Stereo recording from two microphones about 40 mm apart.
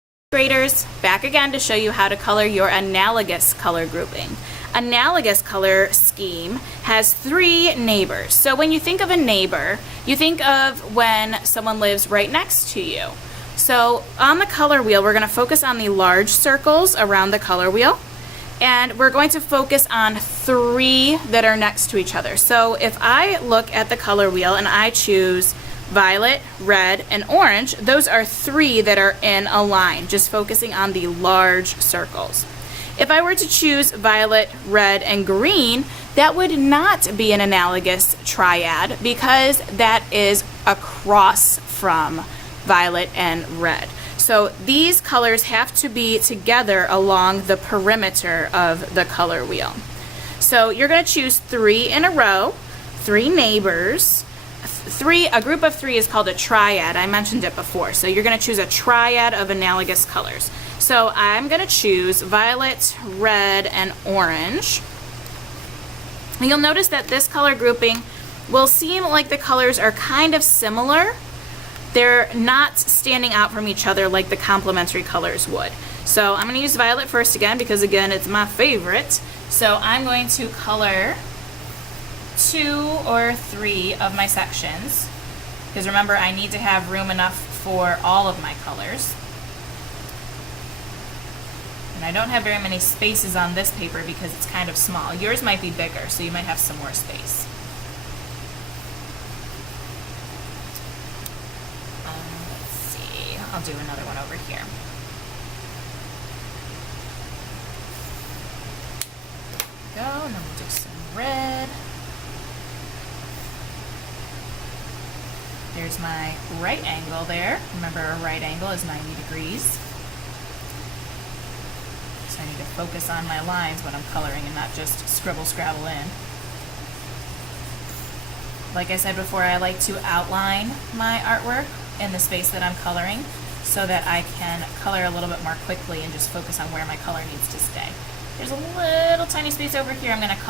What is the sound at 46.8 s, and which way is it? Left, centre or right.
Speech, right.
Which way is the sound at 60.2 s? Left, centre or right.
Right.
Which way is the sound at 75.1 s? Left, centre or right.
Right.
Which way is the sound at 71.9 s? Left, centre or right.
Right.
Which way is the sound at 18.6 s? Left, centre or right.
Right.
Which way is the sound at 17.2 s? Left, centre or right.
Right.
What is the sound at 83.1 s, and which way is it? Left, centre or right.
A woman's voice, right.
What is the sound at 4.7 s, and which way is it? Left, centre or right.
A woman's voice, right.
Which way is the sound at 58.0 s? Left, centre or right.
Right.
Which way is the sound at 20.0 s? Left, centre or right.
Centre.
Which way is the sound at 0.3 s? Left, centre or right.
Left.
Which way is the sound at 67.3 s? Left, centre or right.
Right.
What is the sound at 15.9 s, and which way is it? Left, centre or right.
A woman's voice, right.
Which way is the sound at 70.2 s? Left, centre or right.
Right.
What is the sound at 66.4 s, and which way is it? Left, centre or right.
Speech, right.